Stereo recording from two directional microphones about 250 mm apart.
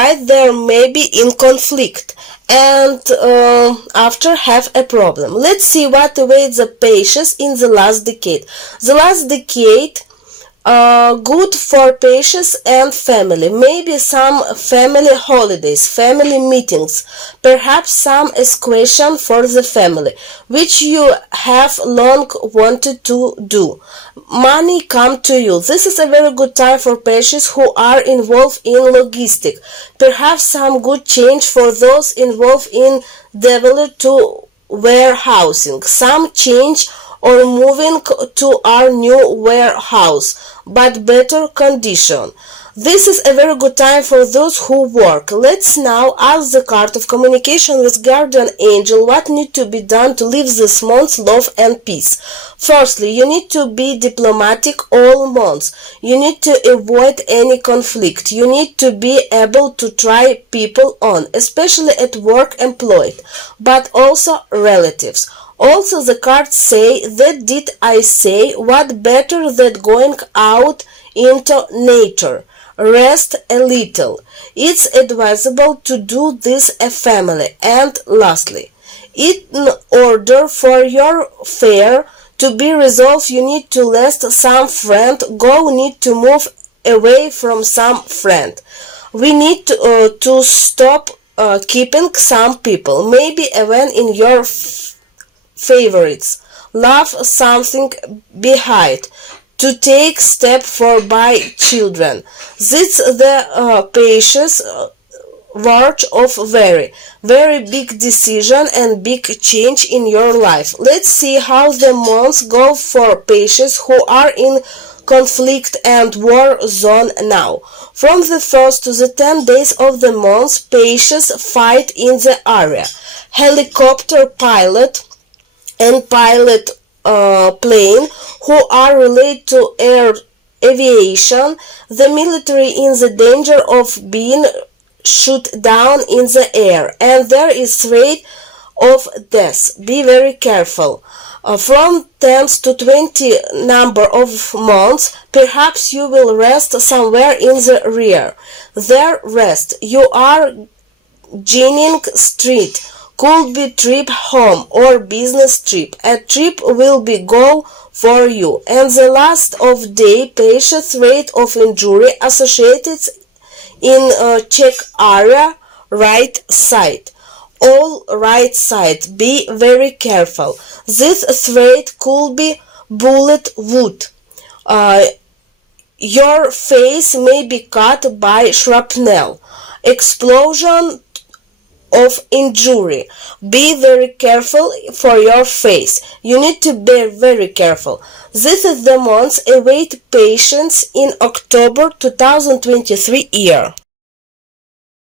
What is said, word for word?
there may be in conflict and uh, after have a problem. Let's see what awaits the patients in the last decade. The last decade uh, good for patients and family, maybe some family holidays, family meetings, perhaps some excursion for the family, which you have long wanted to do. Money come to you. This is a very good time for patients who are involved in logistics. Perhaps some good change for those involved in development to warehousing. Some change or moving to our new warehouse, but better condition. This is a very good time for those who work. Let's now ask the card of communication with guardian angel what needs to be done to live this month love and peace. Firstly, you need to be diplomatic all months. You need to avoid any conflict. You need to be able to try people on, especially at work employed, but also relatives. Also, the cards say, that did I say, what better than going out into nature. Rest a little. It's advisable to do this as family. And lastly, in order for your affair to be resolved, you need to let some friend go, need to move away from some friend. We need to, uh, to stop uh, keeping some people, maybe even in your favorites. Love something behind. To take step for by children. This the uh, patient's uh, word of very, very big decision and big change in your life. Let's see how the months go for patients who are in conflict and war zone now. From the first to the ten days of the month, patients fight in the area. Helicopter pilot and pilot Uh, plane who are related to air aviation, the military in the danger of being shot down in the air, and there is threat of death. Be very careful. Uh, from tenth to twentieth number of months, perhaps you will rest somewhere in the rear. There rest. You are Jennings Street. Could be trip home or business trip. A trip will be go for you. And the last of day, patient rate of injury associated in uh, check area right side. All right side. Be very careful. This threat could be bullet wound. Uh, your face may be cut by shrapnel. Explosion of injury. Be very careful for your face. You need to be very careful. This is the month await patients in October two thousand twenty-three year.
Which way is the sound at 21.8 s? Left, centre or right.
Right.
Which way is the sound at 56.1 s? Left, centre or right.
Right.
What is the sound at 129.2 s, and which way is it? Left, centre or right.
Speech, right.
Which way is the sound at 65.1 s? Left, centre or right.
Right.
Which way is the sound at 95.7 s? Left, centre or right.
Right.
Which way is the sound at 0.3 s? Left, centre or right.
Right.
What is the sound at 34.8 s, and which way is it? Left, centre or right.
Speech, right.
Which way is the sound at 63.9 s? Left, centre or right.
Right.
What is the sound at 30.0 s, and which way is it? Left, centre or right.
Speech, right.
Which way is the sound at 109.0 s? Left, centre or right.
Right.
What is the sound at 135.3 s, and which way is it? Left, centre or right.
Speech, right.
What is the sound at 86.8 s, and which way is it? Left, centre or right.
Speech, right.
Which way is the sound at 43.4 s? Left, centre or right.
Right.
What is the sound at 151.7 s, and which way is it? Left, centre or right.
Speech, right.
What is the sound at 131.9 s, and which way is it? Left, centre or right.
Speech, right.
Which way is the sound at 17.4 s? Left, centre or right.
Right.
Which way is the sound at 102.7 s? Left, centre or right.
Right.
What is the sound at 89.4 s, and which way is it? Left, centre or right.
Speech, right.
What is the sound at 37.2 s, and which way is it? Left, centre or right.
Speech, right.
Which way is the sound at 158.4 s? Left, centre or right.
Right.